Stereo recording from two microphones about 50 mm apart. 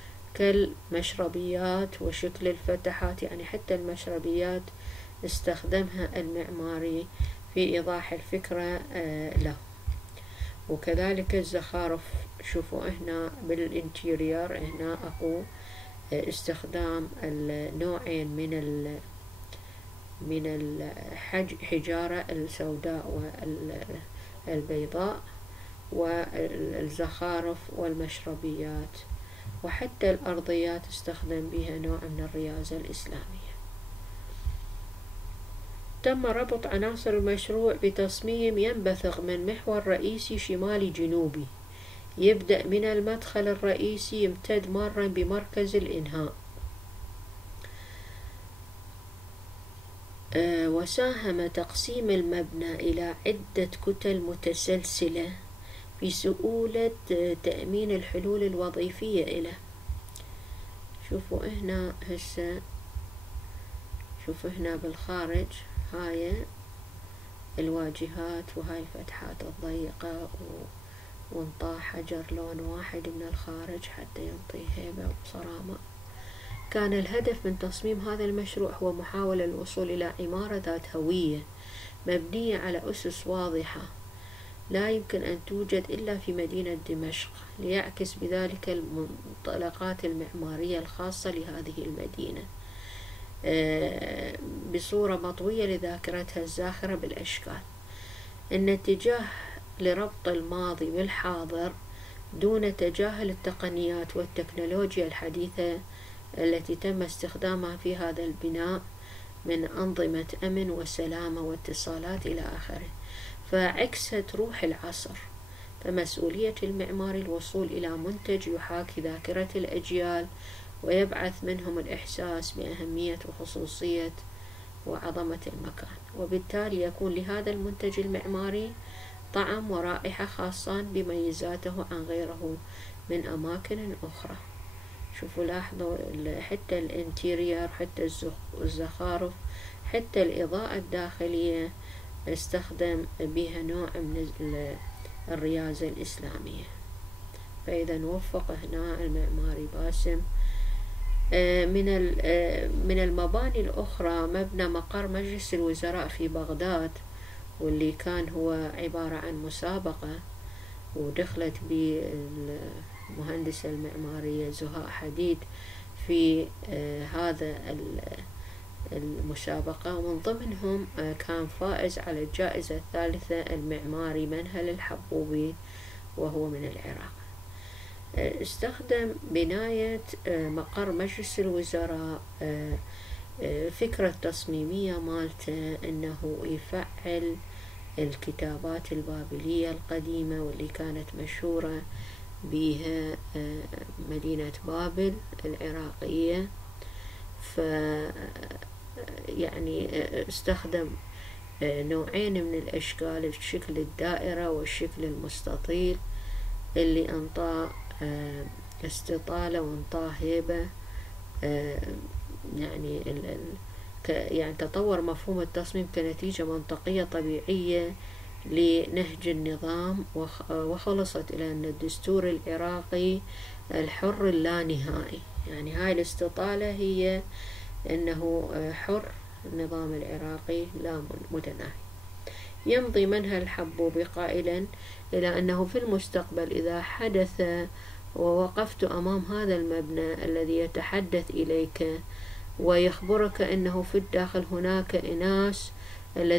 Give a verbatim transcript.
كالمشربيات وشكل الفتحات، يعني حتى المشربيات استخدمها المعماري في إيضاح الفكرة له. وكذلك الزخارف، شوفوا هنا بالانتيرير هنا أكو استخدام النوعين من ال من الحجارة السوداء والبيضاء والزخارف والمشربيات، وحتى الأرضيات استخدم بها نوع من الرياضة الإسلامية. تم ربط عناصر المشروع بتصميم ينبثق من محور رئيسي شمالي جنوبي يبدأ من المدخل الرئيسي يمتد مرا بمركز الإنهاء. أه وساهم تقسيم المبنى إلى عدة كتل متسلسلة في سهولة تأمين الحلول الوظيفية إليه. شوفوا هنا هسه، شوفوا هنا بالخارج هاي الواجهات وهاي الفتحات الضيقة، وانطاح حجر لون واحد من الخارج حتى ينطي هيبة وصرامة. كان الهدف من تصميم هذا المشروع هو محاولة الوصول إلى عمارة ذات هوية مبنية على أسس واضحة لا يمكن أن توجد إلا في مدينة دمشق، ليعكس بذلك المنطلقات المعمارية الخاصة لهذه المدينة بصورة مطوية لذاكرتها الزاخرة بالأشكال. الاتجاه لربط الماضي بالحاضر دون تجاهل التقنيات والتكنولوجيا الحديثة التي تم استخدامها في هذا البناء من أنظمة أمن وسلامة واتصالات إلى آخره، فعكست روح العصر. فمسؤولية المعماري الوصول إلى منتج يحاكي ذاكرة الأجيال ويبعث منهم الإحساس بأهمية وخصوصية وعظمة المكان، وبالتالي يكون لهذا المنتج المعماري طعم ورائحة خاصة بميزاته عن غيره من أماكن أخرى. شوفوا لاحظوا حتى الانتيرير، حتى الزخارف، حتى الإضاءة الداخلية استخدم بها نوع من الرياضة الإسلامية. فإذا وفق هنا المعماري باسم. من من المباني الأخرى مبنى مقر مجلس الوزراء في بغداد، واللي كان هو عبارة عن مسابقة ودخلت بالمهندسة المعمارية زهاء حديد في هذا المسابقة، ومن ضمنهم كان فائز على الجائزة الثالثة المعماري منهل الحبوبي وهو من العراق. استخدم بناية مقر مجلس الوزراء فكرة تصميمية مالته أنه يفعل الكتابات البابلية القديمة واللي كانت مشهورة بها مدينة بابل العراقية. ف يعني استخدم نوعين من الأشكال، الشكل الدائرة والشكل المستطيل، اللي انطى استطالة وانطى هيبة. يعني يعني تطور مفهوم التصميم كنتيجة منطقية طبيعية لنهج النظام، وخلصت إلى أن الدستور العراقي الحر اللانهائي. يعني هاي الاستطالة هي أنه حر النظام العراقي لا متناهي. يمضي منهل الحبوبي قائلا إلى أنه في المستقبل إذا حدث ووقفت أمام هذا المبنى الذي يتحدث إليك ويخبرك أنه في الداخل هناك إناس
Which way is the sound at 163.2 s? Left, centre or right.
Centre.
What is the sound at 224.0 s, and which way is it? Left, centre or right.
A woman's voice, centre.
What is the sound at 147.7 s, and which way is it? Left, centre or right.
Speech, centre.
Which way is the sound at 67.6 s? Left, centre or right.
Centre.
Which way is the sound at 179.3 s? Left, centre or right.
Centre.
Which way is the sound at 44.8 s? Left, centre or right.
Centre.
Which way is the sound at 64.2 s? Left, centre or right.
Centre.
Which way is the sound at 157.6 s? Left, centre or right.
Centre.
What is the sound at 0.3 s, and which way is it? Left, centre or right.
Speech, centre.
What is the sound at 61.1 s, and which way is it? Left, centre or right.
Speech, centre.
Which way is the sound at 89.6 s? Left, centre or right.
Centre.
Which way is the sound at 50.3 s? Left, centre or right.
Centre.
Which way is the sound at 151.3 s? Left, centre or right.
Centre.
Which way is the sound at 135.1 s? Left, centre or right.
Centre.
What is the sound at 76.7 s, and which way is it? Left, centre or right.
A woman's voice, centre.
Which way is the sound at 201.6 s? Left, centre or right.
Centre.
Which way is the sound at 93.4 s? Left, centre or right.
Centre.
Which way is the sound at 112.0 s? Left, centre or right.
Centre.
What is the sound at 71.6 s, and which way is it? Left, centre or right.
A woman's voice, centre.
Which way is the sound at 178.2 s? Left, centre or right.
Centre.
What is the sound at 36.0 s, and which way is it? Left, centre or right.
Speech, centre.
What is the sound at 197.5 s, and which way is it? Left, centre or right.
Speech, centre.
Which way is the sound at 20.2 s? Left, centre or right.
Centre.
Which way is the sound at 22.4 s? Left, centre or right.
Centre.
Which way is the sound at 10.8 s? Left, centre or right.
Centre.